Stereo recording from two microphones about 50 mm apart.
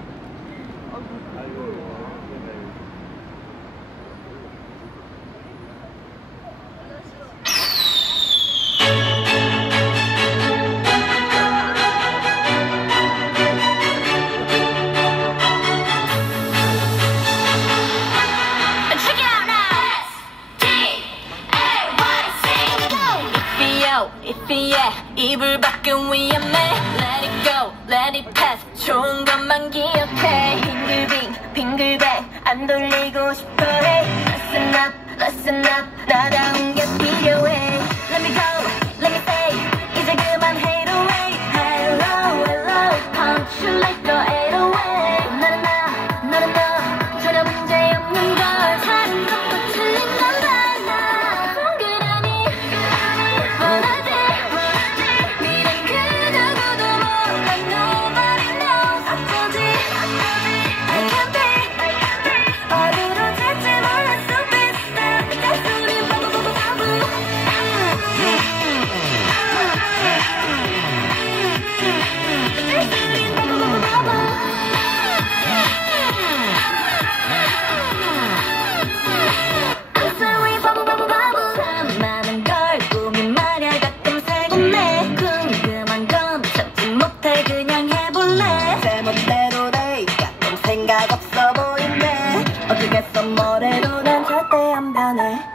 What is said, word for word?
이피야 이불 밖은 위험해 Let it go, let it pass 좋은 것만 기억해 빙글빙, 빙글뱅 안 돌리고 싶어 해 Listen up, listen up 나다운 게 필요해 Let me go, let me say 이제 그만 hate away Hello, hello Punch you like the eight oh eight 나는 나, 너는 너 전혀 문제 없는 걸 다른 것도 틀린 건 달라 동그라미 뻔하지 미련 그 누구도 몰라 Nobody knows 어쩌지 I can't be 어디로 될지 몰라 Superstar 내 소리 바보바보바보 생각 없어 보이네 어떻겠어 뭐래도 난 절대 안 변해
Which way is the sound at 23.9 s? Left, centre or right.
Centre.